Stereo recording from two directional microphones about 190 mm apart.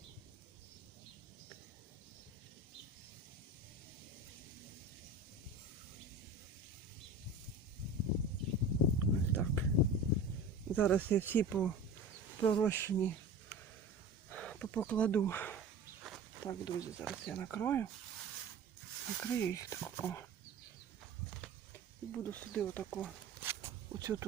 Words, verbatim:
Ось так. Зараз я всі по пророщені покладу. Так, друзі, зараз я накрою. Накрию їх тако. І буду сюди отако, оцю тут.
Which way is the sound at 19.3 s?
15° left (ahead or behind).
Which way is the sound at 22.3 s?
5° left (ahead or behind).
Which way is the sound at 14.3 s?
5° left (ahead or behind).